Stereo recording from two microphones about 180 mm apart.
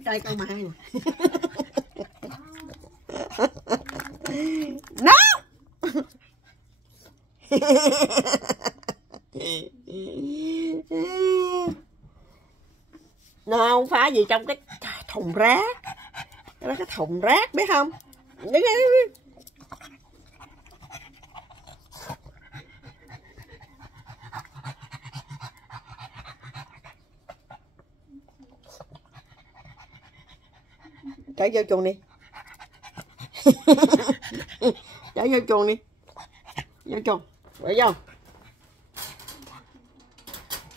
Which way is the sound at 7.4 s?
15° right (ahead or behind).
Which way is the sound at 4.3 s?
10° right (ahead or behind).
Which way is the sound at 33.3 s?
25° right (ahead or behind).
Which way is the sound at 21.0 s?
25° left (ahead or behind).